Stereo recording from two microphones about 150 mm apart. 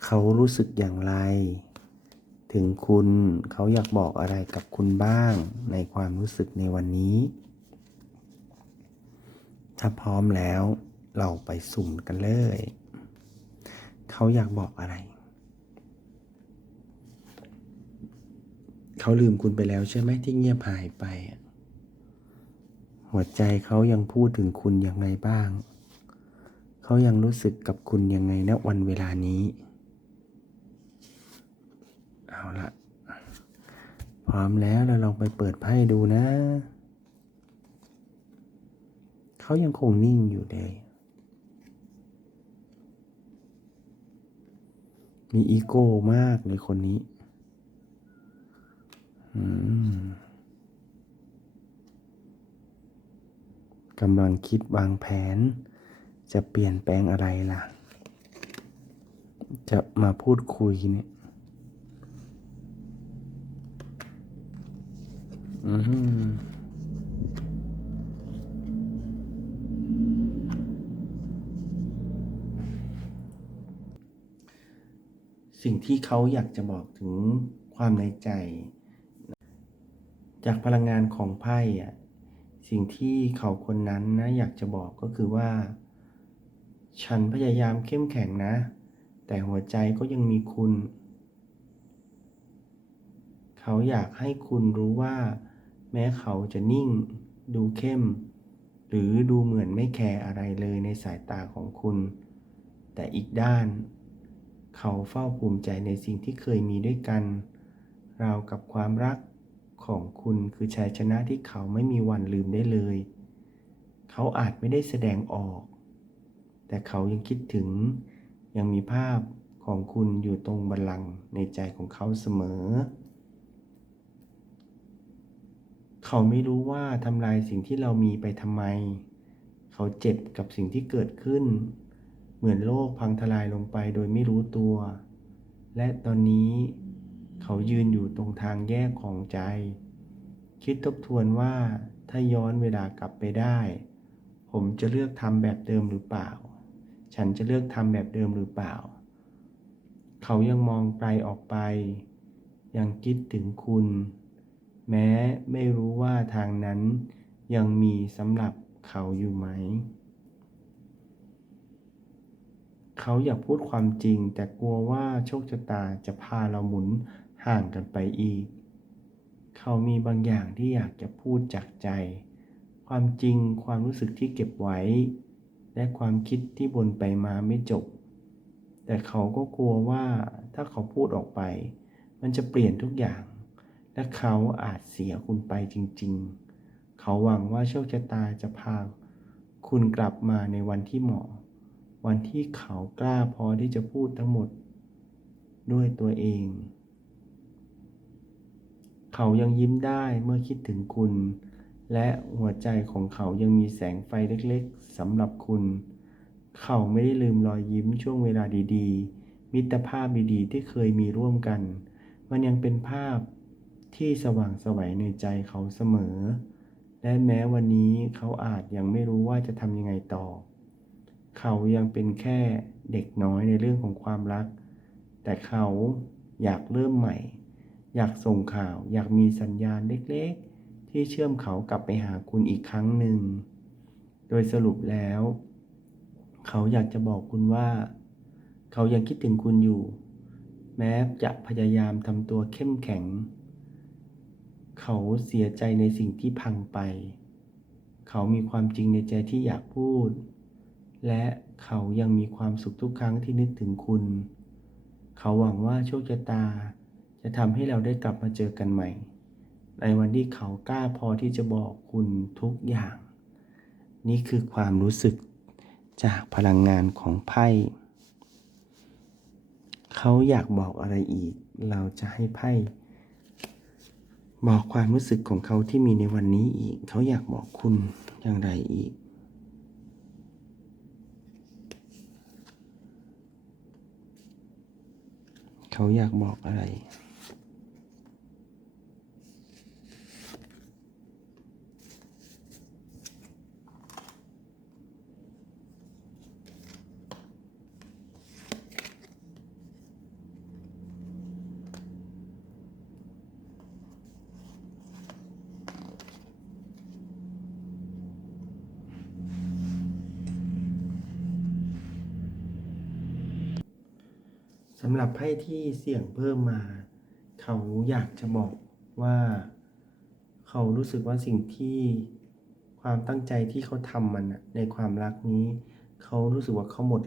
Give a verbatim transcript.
เขารู้สึกอย่างไรถึงคุณเขาอยากบอกอะไรกับคุณบ้างในความรู้สึกในวันนี้ถ้าพร้อมแล้วเราไปสุ่มกันเลยเขาอยากบอกอะไรเขาลืมคุณไปแล้วใช่ไหมที่เงียบหายไปหัวใจเขายังพูดถึงคุณยังไงบ้างเขายังรู้สึกกับคุณยังไงณวันเวลานี้เอาละพร้อมแล้วเราลองไปเปิดไพ่ดูนะเขายังคงนิ่งอยู่เลยมีอีโก้มากเลยคนนี้อืมกำลังคิดวางแผนจะเปลี่ยนแปลงอะไรล่ะจะมาพูดคุยเนี่ยอืมสิ่งที่เขาอยากจะบอกถึงความในใจจากพลังงานของไพ่อะสิ่งที่เขาคนนั้นนะอยากจะบอกก็คือว่าฉันพยายามเข้มแข็งนะแต่หัวใจก็ยังมีคุณเขาอยากให้คุณรู้ว่าแม้เขาจะนิ่งดูเข้มหรือดูเหมือนไม่แคร์อะไรเลยในสายตาของคุณแต่อีกด้านเขาเฝ้าภูมิใจในสิ่งที่เคยมีด้วยกันราวกับความรักของคุณคือชัยชนะที่เขาไม่มีวันลืมได้เลยเขาอาจไม่ได้แสดงออกแต่เขายังคิดถึงยังมีภาพของคุณอยู่ตรงบัลลังก์ในใจของเขาเสมอเขาไม่รู้ว่าทำลายสิ่งที่เรามีไปทำไมเขาเจ็บกับสิ่งที่เกิดขึ้นเหมือนโลกพังทลายลงไปโดยไม่รู้ตัวและตอนนี้เขายืนอยู่ตรงทางแยกของใจคิดทบทวนว่าถ้าย้อนเวลากลับไปได้ผมจะเลือกทำแบบเดิมหรือเปล่าฉันจะเลือกทำแบบเดิมหรือเปล่าเขายังมองไกลออกไปยังคิดถึงคุณแม้ไม่รู้ว่าทางนั้นยังมีสำหรับเขาอยู่ไหมเขาอยากพูดความจริงแต่กลัวว่าโชคชะตาจะพาเราหมุนห่างกันไปอีก เขามีบางอย่างที่อยากจะพูดจากใจความจริงความรู้สึกที่เก็บไว้และความคิดที่วนไปมาไม่จบแต่เขาก็กลัวว่าถ้าเขาพูดออกไปมันจะเปลี่ยนทุกอย่างและเขาอาจเสียคุณไปจริงๆเขาหวังว่าโชคชะตาจะพาคุณกลับมาในวันที่เหมาะวันที่เขากล้าพอที่จะพูดทั้งหมดด้วยตัวเองเขายังยิ้มได้เมื่อคิดถึงคุณและหัวใจของเขายังมีแสงไฟเล็กๆสำหรับคุณเขาไม่ได้ลืมรอยยิ้มช่วงเวลาดีๆมิตรภาพดีๆที่เคยมีร่วมกันมันยังเป็นภาพที่สว่างไสวในใจเขาเสมอและแม้วันนี้เขาอาจยังไม่รู้ว่าจะทำยังไงต่อเขายังเป็นแค่เด็กน้อยในเรื่องของความรักแต่เขาอยากเริ่มใหม่อยากส่งข่าวอยากมีสัญญาณเล็กๆที่เชื่อมเขากลับไปหาคุณอีกครั้งหนึ่งโดยสรุปแล้วเขาอยากจะบอกคุณว่าเขายังคิดถึงคุณอยู่แม้จะพยายามทำตัวเข้มแข็งเขาเสียใจในสิ่งที่พังไปเขามีความจริงในใจที่อยากพูดและเขายังมีความสุขทุกครั้งที่นึกถึงคุณเขาหวังว่าโชคชะตาจะทำให้เราได้กลับมาเจอกันใหม่ในวันที่เขากล้าพอที่จะบอกคุณทุกอย่างนี่คือความรู้สึกจากพลังงานของไพ่เขาอยากบอกอะไรอีกเราจะให้ไพ่บอกความรู้สึกของเขาที่มีในวันนี้อีกเขาอยากบอกคุณอย่างไรอีกเขาอยากบอกอะไรสำหรับไพ่ที่เสี่ยงเพิ่มมาเขาอยากจะบอกว่าเขารู้สึกว่าสิ่งที่ความตั้งใจที่เขาทำมันในความรักนี้เขารู้สึกว่าเขาหมด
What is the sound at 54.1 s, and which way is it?
Speech, 25° left (ahead or behind).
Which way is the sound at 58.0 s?
10° left (ahead or behind).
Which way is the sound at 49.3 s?
30° left (ahead or behind).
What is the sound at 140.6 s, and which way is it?
Speech, 5° left (ahead or behind).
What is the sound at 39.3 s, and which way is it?
Speech, 20° left (ahead or behind).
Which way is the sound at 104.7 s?
5° left (ahead or behind).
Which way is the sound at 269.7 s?
25° right (ahead or behind).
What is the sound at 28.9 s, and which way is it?
Speech, 5° right (ahead or behind).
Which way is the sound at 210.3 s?
5° left (ahead or behind).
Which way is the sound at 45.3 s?
25° left (ahead or behind).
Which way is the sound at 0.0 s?
20° left (ahead or behind).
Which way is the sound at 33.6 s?
15° left (ahead or behind).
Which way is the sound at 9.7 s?
20° left (ahead or behind).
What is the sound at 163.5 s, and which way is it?
Speech, 5° left (ahead or behind).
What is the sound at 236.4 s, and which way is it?
Speech, 5° left (ahead or behind).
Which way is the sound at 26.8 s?
25° left (ahead or behind).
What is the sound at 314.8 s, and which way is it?
Speech, centre (ahead or behind).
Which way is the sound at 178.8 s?
5° left (ahead or behind).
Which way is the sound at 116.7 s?
5° left (ahead or behind).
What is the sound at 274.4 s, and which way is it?
Speech, centre (ahead or behind).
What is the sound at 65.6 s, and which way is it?
Speech, 30° left (ahead or behind).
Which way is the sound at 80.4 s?
10° left (ahead or behind).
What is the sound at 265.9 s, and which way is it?
Speech, 35° right (ahead or behind).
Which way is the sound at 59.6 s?
30° left (ahead or behind).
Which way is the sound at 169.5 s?
5° left (ahead or behind).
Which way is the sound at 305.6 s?
25° right (ahead or behind).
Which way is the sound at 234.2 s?
5° left (ahead or behind).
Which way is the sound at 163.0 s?
5° left (ahead or behind).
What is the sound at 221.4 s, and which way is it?
Speech, 5° left (ahead or behind).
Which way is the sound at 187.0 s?
5° left (ahead or behind).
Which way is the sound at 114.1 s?
5° left (ahead or behind).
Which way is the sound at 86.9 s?
5° left (ahead or behind).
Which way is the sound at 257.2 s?
5° left (ahead or behind).